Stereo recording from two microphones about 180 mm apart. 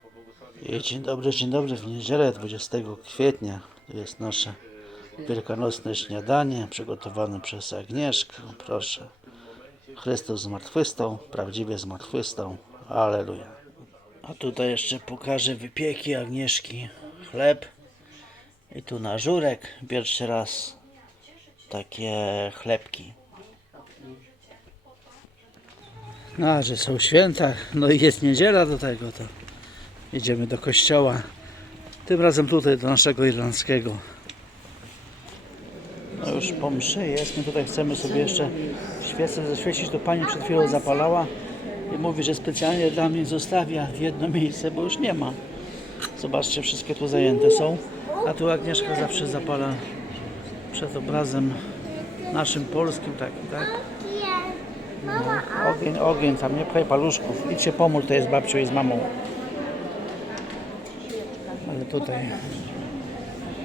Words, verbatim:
Dzień dobry, dzień dobry. W niedzielę dwudziestego kwietnia to jest nasze wielkanocne śniadanie przygotowane przez Agnieszkę. Proszę. Chrystus zmartwychwstał, prawdziwie zmartwychwstał. Alleluja. A tutaj jeszcze pokażę wypieki Agnieszki. Chleb. I tu na żurek. Pierwszy raz takie chlebki. No, a że są święta, no i jest niedziela do tego, to jedziemy do kościoła. Tym razem tutaj do naszego irlandzkiego. No już po mszy jest. My tutaj chcemy sobie jeszcze świecę zaświecić. To pani przed chwilą zapalała i mówi, że specjalnie dla mnie zostawia w jedno miejsce, bo już nie ma. Zobaczcie, wszystkie tu zajęte są. A tu Agnieszka zawsze zapala przed obrazem naszym polskim takim, tak? No, ogień, ogień, tam nie pchaj paluszków. Idźcie pomóż, to jest babcią i z mamą. Ale tutaj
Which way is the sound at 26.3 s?
20° left (ahead or behind).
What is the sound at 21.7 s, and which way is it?
Speech, 10° left (ahead or behind).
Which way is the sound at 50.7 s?
10° left (ahead or behind).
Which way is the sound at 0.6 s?
5° left (ahead or behind).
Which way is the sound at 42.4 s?
5° left (ahead or behind).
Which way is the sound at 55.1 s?
Centre (ahead or behind).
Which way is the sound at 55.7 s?
10° left (ahead or behind).